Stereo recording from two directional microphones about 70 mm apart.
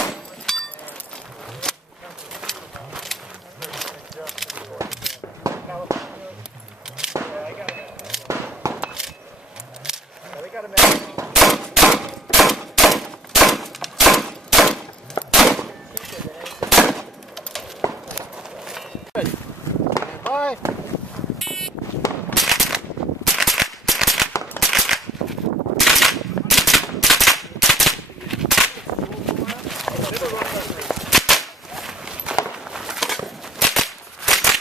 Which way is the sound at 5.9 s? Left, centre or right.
Right.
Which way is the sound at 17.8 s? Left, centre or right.
Right.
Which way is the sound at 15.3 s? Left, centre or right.
Centre.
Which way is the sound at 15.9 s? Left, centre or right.
Centre.